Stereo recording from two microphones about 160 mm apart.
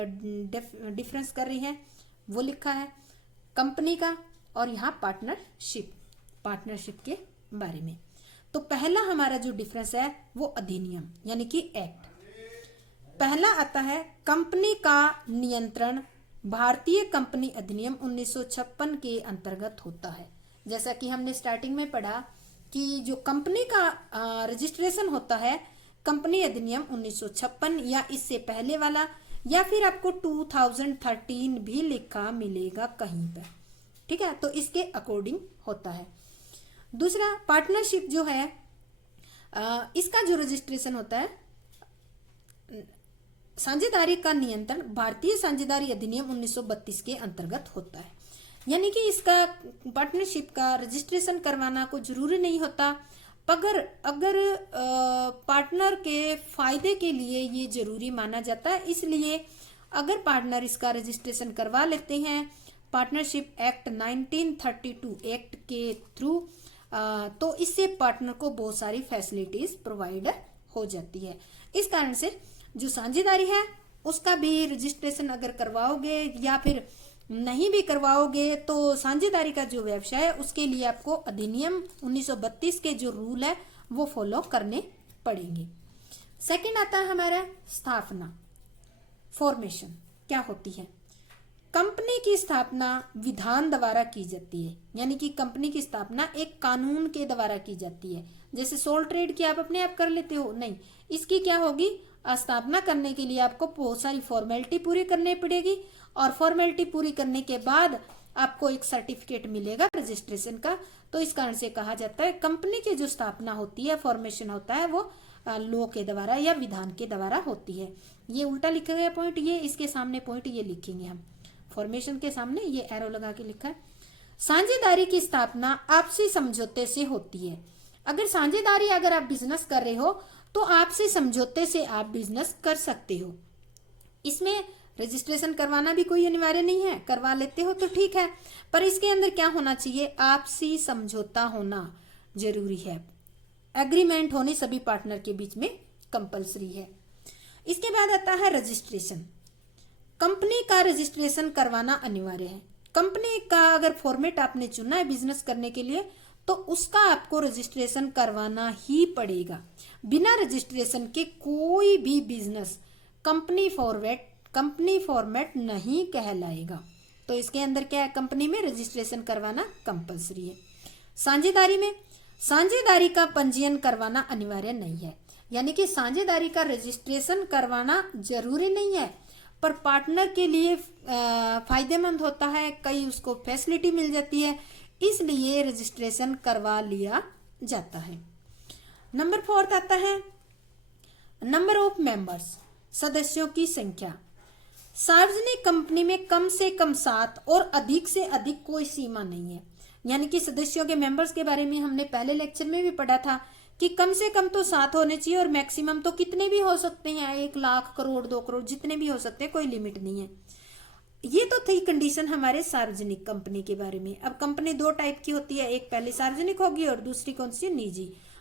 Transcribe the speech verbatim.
Difference कर रही हैं वो लिखा है कंपनी का, और यहाँ पार्टनरशिप पार्टनरशिप के बारे में। तो पहला हमारा जो डिफरेंस है वो अधिनियम यानी कि एक्ट। पहला आता है कंपनी का नियंत्रण भारतीय कंपनी अधिनियम उन्नीस सौ छप्पन के अंतर्गत होता है। जैसा कि हमने स्टार्टिंग में पढ़ा कि जो कंपनी का रजिस्ट्रेशन होता है कंपनी अधिनियम उन्नीस सौ छप्पन या इससे पहले वाला, या फिर आपको दो हज़ार तेरह भी लिखा मिलेगा कहीं पर, ठीक है, तो इसके अकॉर्डिंग होता है। दूसरा पार्टनरशिप जो है आ, इसका जो रजिस्ट्रेशन होता है साझेदारी का नियंत्रण भारतीय साझेदारी अधिनियम उन्नीस सौ बत्तीस के अंतर्गत होता है। यानी कि इसका पार्टनरशिप का रजिस्ट्रेशन करवाना कोई जरूरी नहीं होता, अगर अगर पार्टनर के फायदे के लिए ये जरूरी माना जाता है। इसलिए अगर पार्टनर इसका रजिस्ट्रेशन करवा लेते हैं पार्टनरशिप एक्ट उन्नीस सौ बत्तीस एक्ट के थ्रू, तो इससे पार्टनर को बहुत सारी फैसिलिटीज प्रोवाइड हो जाती है। इस कारण से जो साझेदारी है उसका भी रजिस्ट्रेशन अगर करवाओगे या फिर नहीं भी करवाओगे तो साझेदारी का जो व्यवसाय है उसके लिए आपको अधिनियम उन्नीस सौ बत्तीस के जो रूल है वो फॉलो करने पड़ेंगे। सेकंड आता है हमारा स्थापना, फॉर्मेशन क्या होती है। कंपनी की स्थापना विधान द्वारा की जाती है, यानी कि कंपनी की स्थापना एक कानून के द्वारा की जाती है। जैसे सोल ट्रेड की आप अपने आप कर लेते हो, नहीं, इसकी क्या होगी, स्थापना करने के लिए आपको बहुत सारी फॉर्मेलिटी पूरी करनी पड़ेगी, और फॉर्मेलिटी पूरी करने के बाद आपको एक सर्टिफिकेट मिलेगा रजिस्ट्रेशन का। तो इस कारण से कहा जाता है कंपनी की जो स्थापना होती है, फॉर्मेशन होता है, वो लॉ के द्वारा या विधान के द्वारा होती है। ये उल्टा लिखा गया पॉइंट, ये इसके सामने पॉइंट ये लिखेंगे हम, फॉर्मेशन के सामने ये एरो लगा के लिखा है। साझेदारी की स्थापना आपसी समझौते से होती है। अगर साझेदारी अगर आप बिजनेस कर रहे हो तो आपसी समझौते से आप बिजनेस कर सकते हो। इसमें रजिस्ट्रेशन करवाना भी कोई अनिवार्य नहीं है, करवा लेते हो तो ठीक है, पर इसके अंदर क्या होना चाहिए, आपसी समझौता होना जरूरी है। एग्रीमेंट होनी सभी पार्टनर के बीच में कंपलसरी है। इसके बाद आता है रजिस्ट्रेशन। कंपनी का रजिस्ट्रेशन करवाना अनिवार्य है। कंपनी का अगर फॉर्मेट आपने चुना है बिजनेस करने के लिए तो उसका आपको रजिस्ट्रेशन करवाना ही पड़ेगा। बिना रजिस्ट्रेशन के कोई भी business company format company format नहीं कहलाएगा। तो इसके अंदर क्या है, कंपनी में रजिस्ट्रेशन करवाना कंपलसरी है। साझेदारी में साझेदारी का पंजीयन करवाना अनिवार्य नहीं है, यानी कि साझेदारी का रजिस्ट्रेशन करवाना जरूरी नहीं है, पर पार्टनर के लिए फायदेमंद होता है, कई उसको फैसिलिटी मिल जाती है, इसलिए रजिस्ट्रेशन करवा लिया जाता है। नंबर फोर्थ आता है नंबर ऑफ मेंबर्स, सदस्यों की संख्या। सार्वजनिक कंपनी में कम से कम सात और अधिक से अधिक कोई सीमा नहीं है। यानी कि सदस्यों के मेंबर्स के बारे में हमने पहले लेक्चर में भी पढ़ा था कि कम से कम तो सात होने चाहिए और मैक्सिमम तो कितने भी हो सकते हैं, एक लाख, करोड़, दो करोड़, जितने भी हो सकते हैं, कोई लिमिट नहीं है। ये तो थी कंडीशन हमारे सार्वजनिक कंपनी के बारे में। अब कंपनी दो टाइप की होती है, एक पहले सार्वजनिक होगी और दूसरी कौन सी, निजी।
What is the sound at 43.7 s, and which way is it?
Speech, 35° right (ahead or behind).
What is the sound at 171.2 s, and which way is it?
A woman's voice, 35° right (ahead or behind).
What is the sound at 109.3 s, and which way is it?
A woman's voice, 35° right (ahead or behind).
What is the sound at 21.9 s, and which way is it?
A woman's voice, 30° right (ahead or behind).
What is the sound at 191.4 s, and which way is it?
A woman's voice, 40° right (ahead or behind).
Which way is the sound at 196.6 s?
35° right (ahead or behind).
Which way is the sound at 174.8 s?
30° right (ahead or behind).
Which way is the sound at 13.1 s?
35° right (ahead or behind).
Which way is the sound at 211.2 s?
45° right (ahead or behind).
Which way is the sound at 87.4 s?
30° right (ahead or behind).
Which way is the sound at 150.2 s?
40° right (ahead or behind).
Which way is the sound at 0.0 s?
35° right (ahead or behind).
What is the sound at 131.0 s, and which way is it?
A woman's voice, 35° right (ahead or behind).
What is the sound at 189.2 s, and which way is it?
A woman's voice, 40° right (ahead or behind).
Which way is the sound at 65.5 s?
35° right (ahead or behind).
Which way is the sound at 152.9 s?
40° right (ahead or behind).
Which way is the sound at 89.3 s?
35° right (ahead or behind).